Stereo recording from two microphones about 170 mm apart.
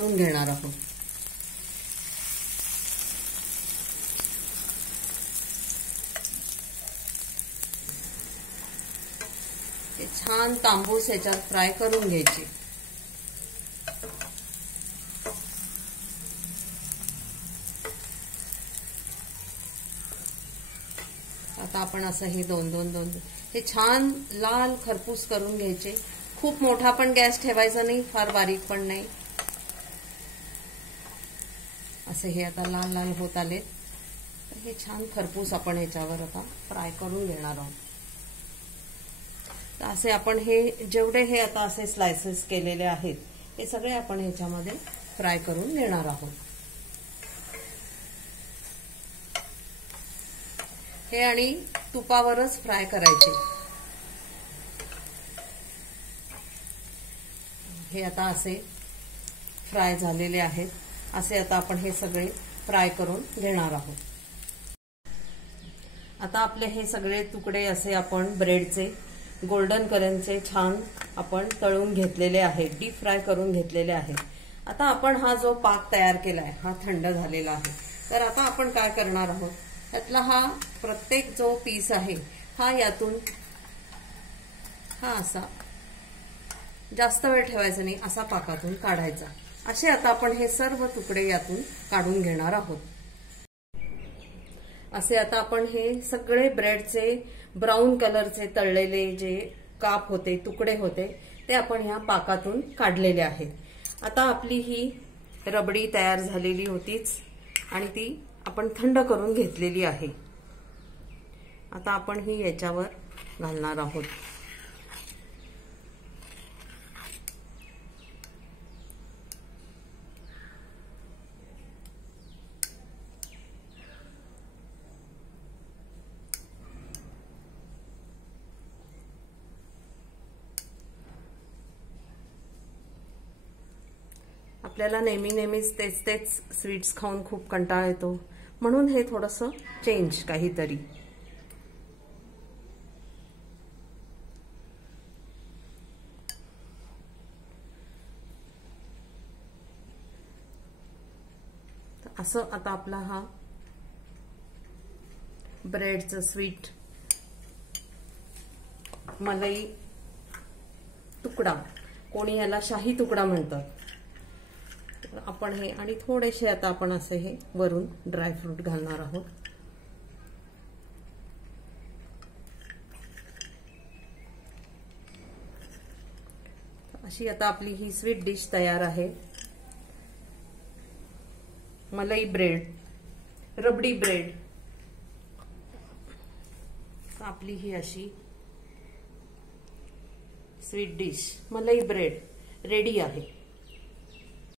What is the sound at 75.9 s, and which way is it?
Speech, 65° right (ahead or behind).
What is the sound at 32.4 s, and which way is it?
A woman's voice, 55° right (ahead or behind).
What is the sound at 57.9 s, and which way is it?
Speech, 55° right (ahead or behind).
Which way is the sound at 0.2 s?
70° right (ahead or behind).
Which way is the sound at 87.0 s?
60° right (ahead or behind).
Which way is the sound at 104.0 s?
25° right (ahead or behind).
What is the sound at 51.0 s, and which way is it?
Speech, 60° right (ahead or behind).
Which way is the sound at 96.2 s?
20° right (ahead or behind).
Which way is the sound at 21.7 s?
60° right (ahead or behind).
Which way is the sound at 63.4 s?
50° right (ahead or behind).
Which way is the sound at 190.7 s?
10° left (ahead or behind).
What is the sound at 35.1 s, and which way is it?
A woman's voice, 60° right (ahead or behind).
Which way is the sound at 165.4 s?
25° right (ahead or behind).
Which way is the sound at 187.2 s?
5° left (ahead or behind).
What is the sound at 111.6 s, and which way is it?
A woman's voice, 15° right (ahead or behind).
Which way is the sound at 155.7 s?
20° right (ahead or behind).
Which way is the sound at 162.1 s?
20° right (ahead or behind).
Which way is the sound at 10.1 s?
65° right (ahead or behind).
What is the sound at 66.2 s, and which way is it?
A woman's voice, 30° right (ahead or behind).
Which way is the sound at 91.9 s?
65° right (ahead or behind).